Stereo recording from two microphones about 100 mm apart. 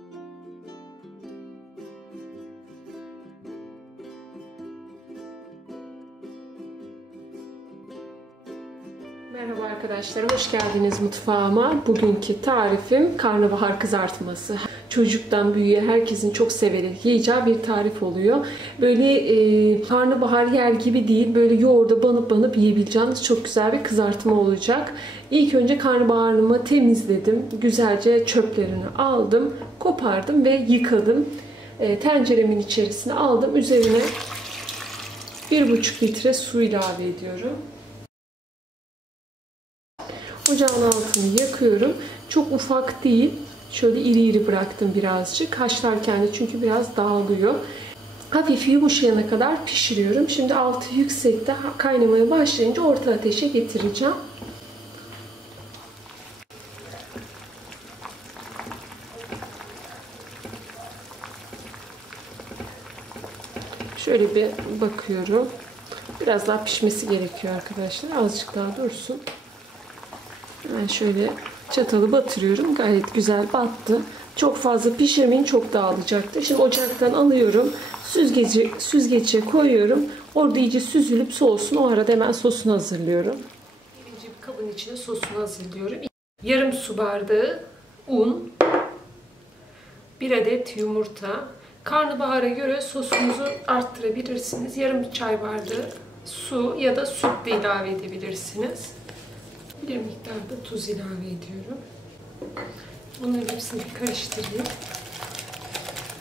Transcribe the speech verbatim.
Merhaba arkadaşlar, hoş geldiniz mutfağıma. Bugünkü tarifim karnabahar kızartması. Çocuktan büyüğe herkesin çok severek yiyeceği bir tarif oluyor. Böyle e, karnabahar yer gibi değil, böyle yoğurda banıp banıp yiyebileceğiniz çok güzel bir kızartma olacak. İlk önce karnabaharımı temizledim. Güzelce çöplerini aldım, kopardım ve yıkadım. E, tenceremin içerisine aldım. Üzerine bir buçuk litre su ilave ediyorum. Ocağın altını yakıyorum. Çok ufak değil. Şöyle iri iri bıraktım birazcık. Haşlarken de çünkü biraz dağılıyor. Hafif yumuşayana kadar pişiriyorum. Şimdi altı yüksekte, kaynamaya başlayınca orta ateşe getireceğim. Şöyle bir bakıyorum. Biraz daha pişmesi gerekiyor arkadaşlar. Azıcık daha dursun. Ben şöyle çatalı batırıyorum. Gayet güzel battı. Çok fazla pişirmeyin, çok dağılacaktır. Şimdi ocaktan alıyorum. Süzgeci, süzgece koyuyorum. Orada iyice süzülüp soğusun. O arada hemen sosunu hazırlıyorum. Birinci bir kabın içine sosunu hazırlıyorum. Yarım su bardağı un. Bir adet yumurta. Karnabahara göre sosunuzu arttırabilirsiniz. Yarım çay bardağı su ya da süt de ilave edebilirsiniz. Bir miktar da tuz ilave ediyorum. Bunların hepsini karıştırayım.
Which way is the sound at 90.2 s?
Centre (ahead or behind).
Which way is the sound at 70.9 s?
40° right (ahead or behind).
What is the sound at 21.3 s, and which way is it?
Speech, 45° right (ahead or behind).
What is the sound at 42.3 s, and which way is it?
Beatboxing, 50° right (ahead or behind).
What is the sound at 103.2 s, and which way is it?
A woman's voice, centre (ahead or behind).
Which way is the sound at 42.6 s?
50° right (ahead or behind).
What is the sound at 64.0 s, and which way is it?
Speech, 50° right (ahead or behind).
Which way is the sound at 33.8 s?
Centre (ahead or behind).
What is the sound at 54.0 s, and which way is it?
Speech, 80° right.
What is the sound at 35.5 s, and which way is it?
Speech, 50° right (ahead or behind).